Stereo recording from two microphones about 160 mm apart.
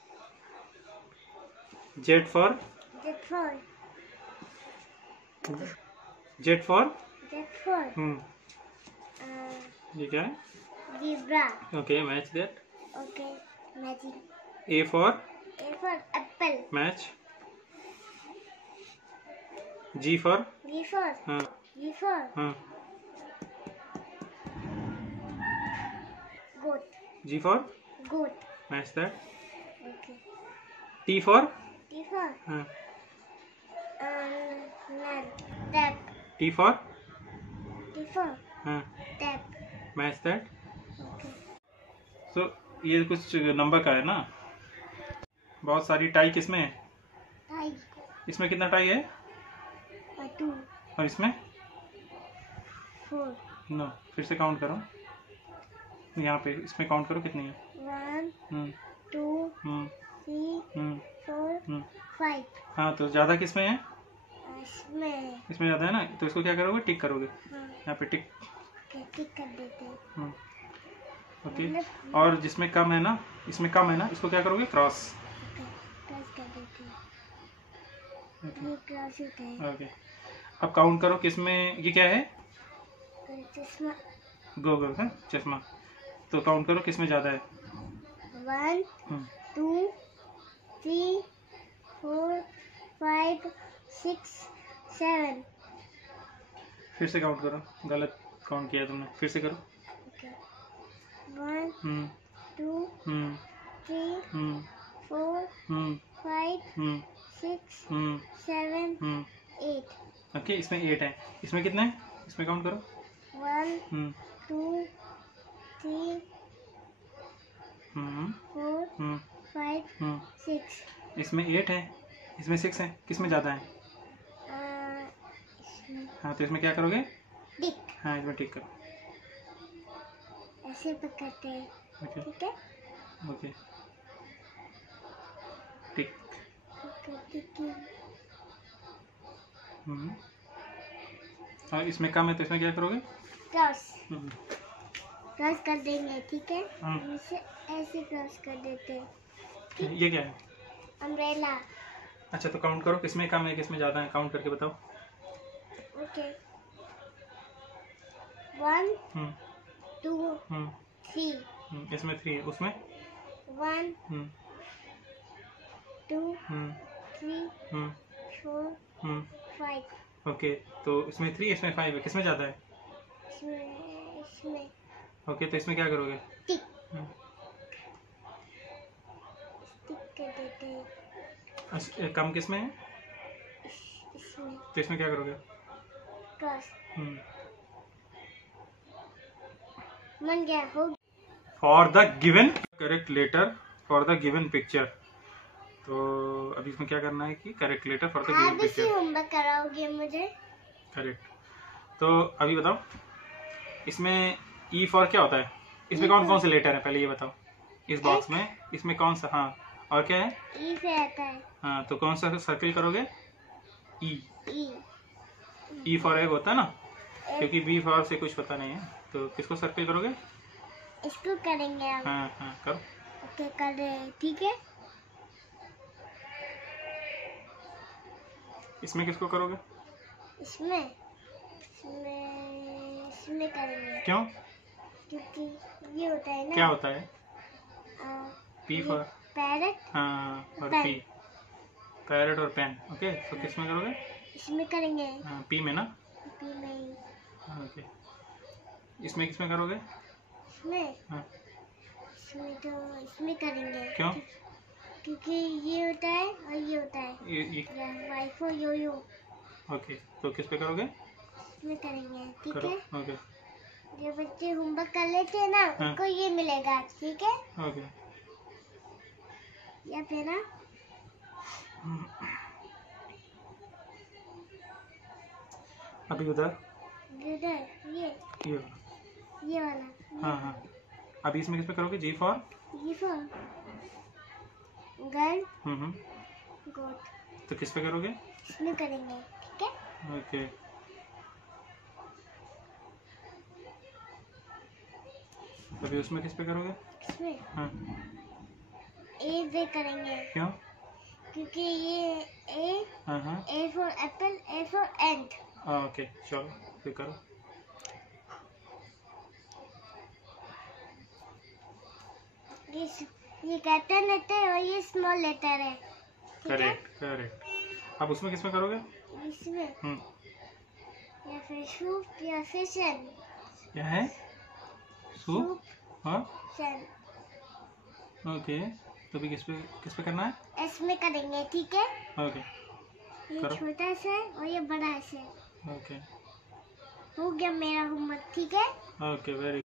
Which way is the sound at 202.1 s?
15° left (ahead or behind).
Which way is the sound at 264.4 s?
20° left (ahead or behind).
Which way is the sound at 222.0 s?
20° left (ahead or behind).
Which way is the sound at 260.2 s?
20° left (ahead or behind).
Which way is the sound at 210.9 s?
15° left (ahead or behind).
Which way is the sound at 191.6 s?
15° left (ahead or behind).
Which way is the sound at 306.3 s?
15° left (ahead or behind).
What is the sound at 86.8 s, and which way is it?
Speech, 30° left (ahead or behind).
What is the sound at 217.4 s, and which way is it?
Speech, 15° left (ahead or behind).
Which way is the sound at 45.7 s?
30° left (ahead or behind).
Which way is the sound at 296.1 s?
20° left (ahead or behind).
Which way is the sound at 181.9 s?
20° left (ahead or behind).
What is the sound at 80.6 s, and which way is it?
Speech, 30° left (ahead or behind).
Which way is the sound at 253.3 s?
20° left (ahead or behind).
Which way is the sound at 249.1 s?
15° left (ahead or behind).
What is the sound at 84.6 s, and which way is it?
Speech, 30° left (ahead or behind).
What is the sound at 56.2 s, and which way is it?
A child's voice, 30° left (ahead or behind).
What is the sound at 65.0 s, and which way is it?
A child's voice, 25° left (ahead or behind).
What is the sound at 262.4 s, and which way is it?
A child's voice, 25° left (ahead or behind).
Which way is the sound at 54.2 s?
30° left (ahead or behind).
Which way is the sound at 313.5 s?
10° left (ahead or behind).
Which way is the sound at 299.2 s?
25° left (ahead or behind).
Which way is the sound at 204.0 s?
20° left (ahead or behind).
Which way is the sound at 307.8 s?
5° right (ahead or behind).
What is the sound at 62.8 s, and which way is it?
Speech, 30° left (ahead or behind).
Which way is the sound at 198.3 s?
25° left (ahead or behind).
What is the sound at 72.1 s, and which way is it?
Speech, 25° left (ahead or behind).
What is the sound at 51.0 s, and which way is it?
Speech, 30° left (ahead or behind).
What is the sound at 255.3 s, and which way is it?
A child's voice, 20° left (ahead or behind).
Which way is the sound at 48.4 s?
30° left (ahead or behind).